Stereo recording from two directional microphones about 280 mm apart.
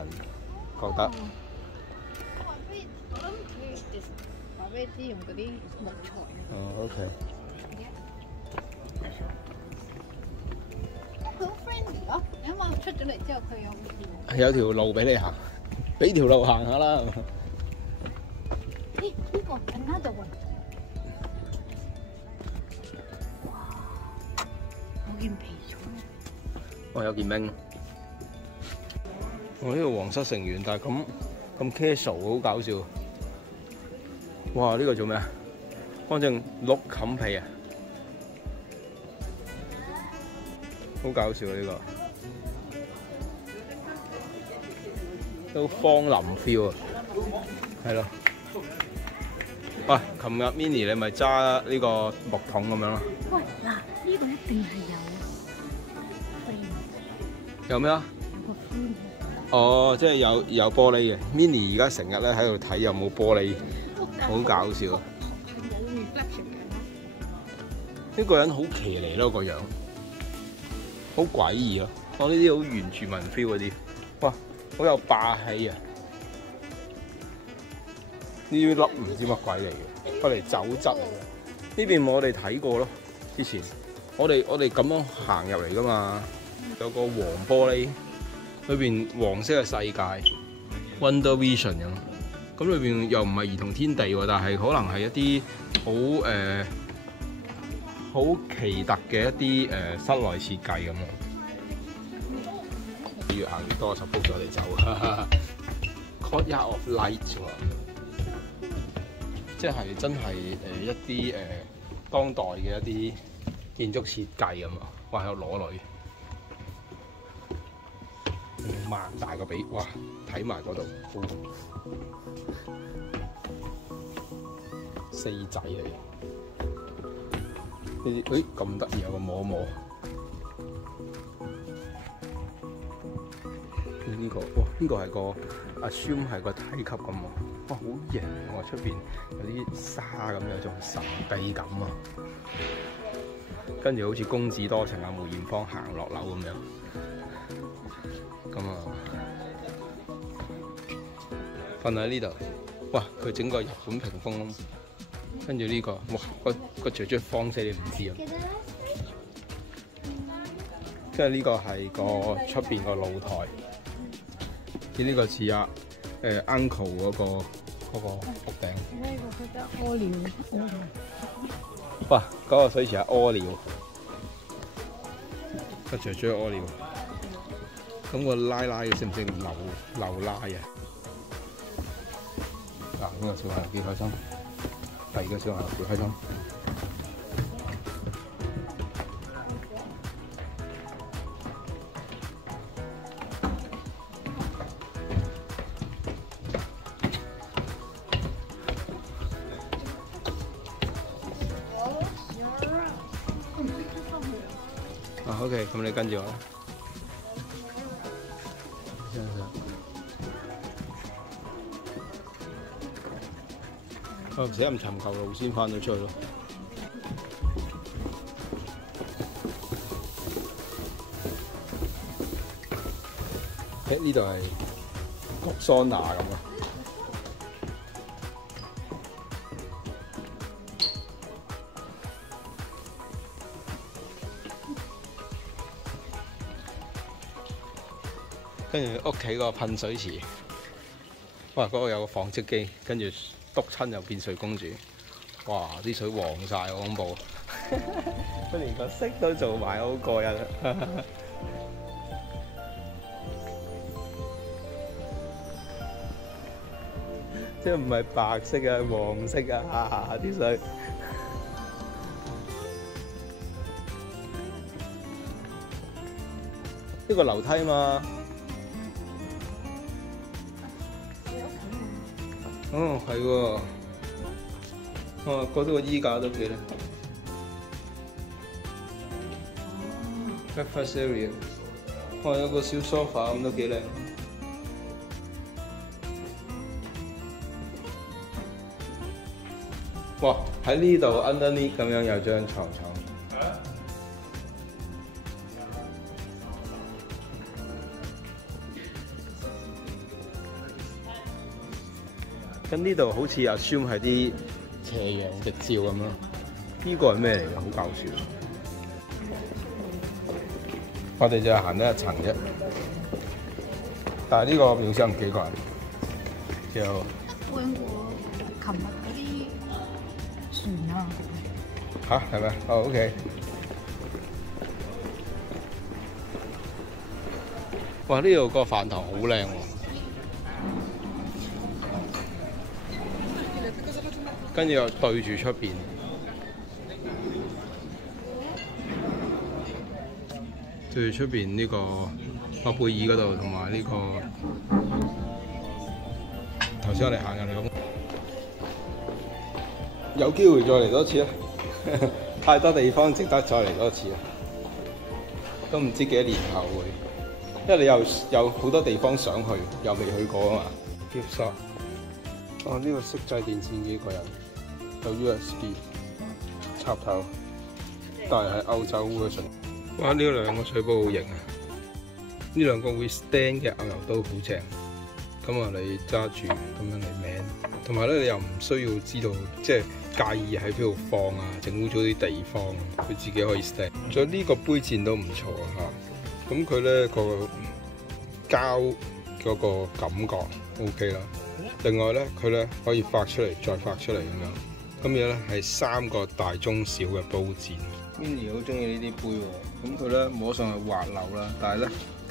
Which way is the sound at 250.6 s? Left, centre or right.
Centre.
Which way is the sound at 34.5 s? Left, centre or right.
Centre.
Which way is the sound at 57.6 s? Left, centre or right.
Centre.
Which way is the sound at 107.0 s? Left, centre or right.
Centre.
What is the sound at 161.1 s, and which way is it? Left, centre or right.
Speech, centre.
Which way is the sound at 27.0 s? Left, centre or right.
Centre.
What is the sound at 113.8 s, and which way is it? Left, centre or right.
Speech, centre.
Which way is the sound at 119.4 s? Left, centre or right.
Centre.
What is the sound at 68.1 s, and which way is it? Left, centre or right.
Speech, centre.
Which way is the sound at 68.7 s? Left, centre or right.
Right.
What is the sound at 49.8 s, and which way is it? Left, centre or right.
Speech, centre.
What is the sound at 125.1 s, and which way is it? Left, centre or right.
Speech, centre.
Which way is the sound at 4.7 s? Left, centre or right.
Left.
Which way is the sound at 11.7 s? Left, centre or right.
Centre.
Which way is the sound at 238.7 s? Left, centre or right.
Centre.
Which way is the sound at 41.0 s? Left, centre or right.
Centre.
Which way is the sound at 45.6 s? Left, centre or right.
Centre.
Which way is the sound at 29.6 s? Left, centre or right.
Centre.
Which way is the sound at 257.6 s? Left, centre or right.
Centre.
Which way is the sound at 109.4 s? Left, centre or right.
Centre.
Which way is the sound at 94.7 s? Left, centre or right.
Centre.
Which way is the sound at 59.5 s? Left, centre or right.
Centre.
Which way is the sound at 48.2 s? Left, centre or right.
Centre.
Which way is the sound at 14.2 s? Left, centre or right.
Centre.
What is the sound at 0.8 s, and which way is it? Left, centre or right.
A man's voice, centre.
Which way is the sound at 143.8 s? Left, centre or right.
Centre.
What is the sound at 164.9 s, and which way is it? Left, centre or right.
Speech, centre.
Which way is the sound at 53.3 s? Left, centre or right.
Left.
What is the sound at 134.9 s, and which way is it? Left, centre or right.
Speech, centre.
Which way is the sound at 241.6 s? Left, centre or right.
Centre.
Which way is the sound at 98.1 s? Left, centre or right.
Centre.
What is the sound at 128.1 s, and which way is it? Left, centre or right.
Speech, centre.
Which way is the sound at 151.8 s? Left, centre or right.
Centre.